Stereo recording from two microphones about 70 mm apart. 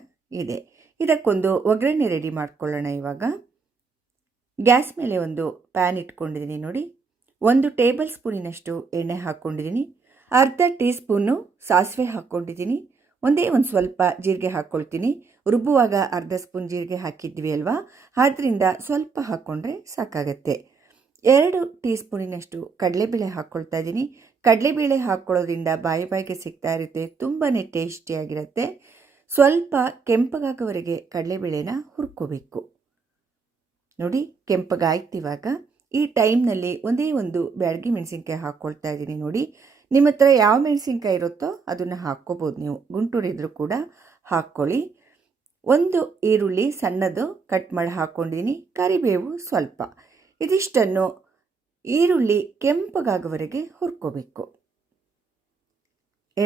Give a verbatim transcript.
ಇದೆ. ಇದಕ್ಕೊಂದು ಒಗ್ಗರಣೆ ರೆಡಿ ಮಾಡ್ಕೊಳ್ಳೋಣ. ಇವಾಗ ಗ್ಯಾಸ್ ಮೇಲೆ ಒಂದು ಪ್ಯಾನ್ ಇಟ್ಕೊಂಡಿದ್ದೀನಿ ನೋಡಿ. ಒಂದು ಟೇಬಲ್ ಸ್ಪೂನಿನಷ್ಟು ಎಣ್ಣೆ ಹಾಕ್ಕೊಂಡಿದ್ದೀನಿ. ಅರ್ಧ ಟೀ ಸ್ಪೂನು ಸಾಸಿವೆ ಹಾಕ್ಕೊಂಡಿದ್ದೀನಿ. ಒಂದೇ ಒಂದು ಸ್ವಲ್ಪ ಜೀರಿಗೆ ಹಾಕ್ಕೊಳ್ತೀನಿ. ರುಬ್ಬುವಾಗ ಅರ್ಧ ಸ್ಪೂನ್ ಜೀರಿಗೆ ಹಾಕಿದ್ವಿ ಅಲ್ವಾ, ಆದ್ದರಿಂದ ಸ್ವಲ್ಪ ಹಾಕ್ಕೊಂಡ್ರೆ ಸಾಕಾಗತ್ತೆ. ಎರಡು ಟೀ ಸ್ಪೂನಿನಷ್ಟು ಕಡಲೆಬೇಳೆ ಹಾಕ್ಕೊಳ್ತಾ ಇದ್ದೀನಿ. ಕಡಲೆಬೇಳೆ ಹಾಕ್ಕೊಳ್ಳೋದ್ರಿಂದ ಬಾಯಿ ಬಾಯಿಗೆ ಸಿಗ್ತಾ ಇರುತ್ತೆ, ತುಂಬಾ ಟೇಸ್ಟಿಯಾಗಿರುತ್ತೆ. ಸ್ವಲ್ಪ ಕೆಂಪಗಾಗೋವರೆಗೆ ಕಡಲೆಬೇಳೆನ ಹುರ್ಕೋಬೇಕು ನೋಡಿ. ಕೆಂಪಗಾಯ್ತಿವಾಗ ಈ ಟೈಮ್ನಲ್ಲಿ ಒಂದೇ ಒಂದು ಬ್ಯಾಡಗಿ ಮೆಣಸಿನ್ಕಾಯಿ ಹಾಕ್ಕೊಳ್ತಾ ಇದ್ದೀನಿ ನೋಡಿ. ನಿಮ್ಮ ಹತ್ರ ಯಾವ ಮೆಣಸಿನ್ಕಾಯಿ ಇರುತ್ತೋ ಅದನ್ನು ಹಾಕ್ಕೋಬೋದು, ನೀವು ಗುಂಟೂರಿದ್ರೂ ಕೂಡ ಹಾಕ್ಕೊಳ್ಳಿ. ಒಂದು ಈರುಳ್ಳಿ ಸಣ್ಣದು ಕಟ್ ಮಾಡಿ ಹಾಕ್ಕೊಂಡಿದ್ದೀನಿ. ಕರಿಬೇವು ಸ್ವಲ್ಪ. ಇದಿಷ್ಟನ್ನು ಈರುಳ್ಳಿ ಕೆಂಪಗಾಗುವವರೆಗೆ ಹುರ್ಕೋಬೇಕು.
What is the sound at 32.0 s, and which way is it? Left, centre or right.
Speech, right.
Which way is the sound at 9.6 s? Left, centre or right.
Right.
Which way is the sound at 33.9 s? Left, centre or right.
Right.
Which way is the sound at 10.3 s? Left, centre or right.
Right.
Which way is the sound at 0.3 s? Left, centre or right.
Right.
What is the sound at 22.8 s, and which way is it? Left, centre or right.
A woman's voice, right.